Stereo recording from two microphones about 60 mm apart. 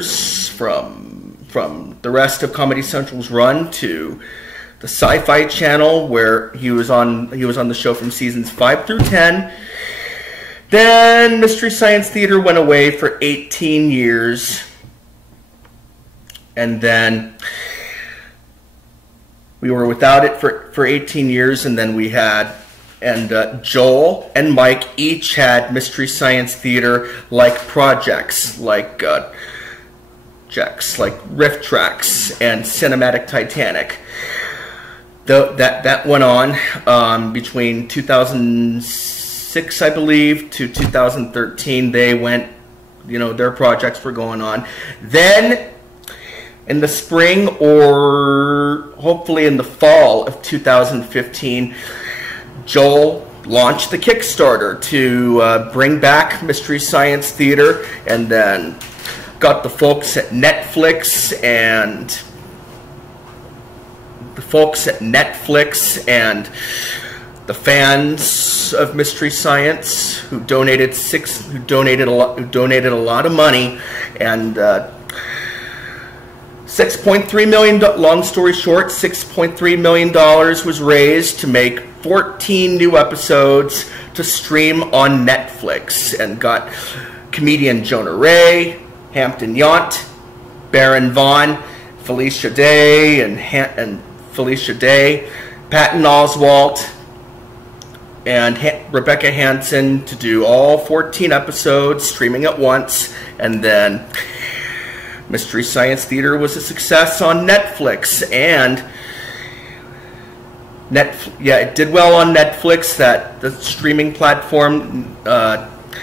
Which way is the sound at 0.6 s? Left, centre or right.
Centre.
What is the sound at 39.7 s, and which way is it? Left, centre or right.
Speech, centre.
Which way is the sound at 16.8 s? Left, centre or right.
Centre.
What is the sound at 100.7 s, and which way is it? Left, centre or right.
A man's voice, centre.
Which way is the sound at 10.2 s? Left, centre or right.
Centre.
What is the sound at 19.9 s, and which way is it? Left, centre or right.
Speech, centre.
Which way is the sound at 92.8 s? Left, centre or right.
Centre.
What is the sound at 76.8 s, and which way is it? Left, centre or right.
Speech, centre.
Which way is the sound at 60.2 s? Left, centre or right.
Left.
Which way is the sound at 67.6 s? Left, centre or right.
Centre.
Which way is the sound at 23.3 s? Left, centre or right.
Centre.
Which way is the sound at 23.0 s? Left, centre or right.
Left.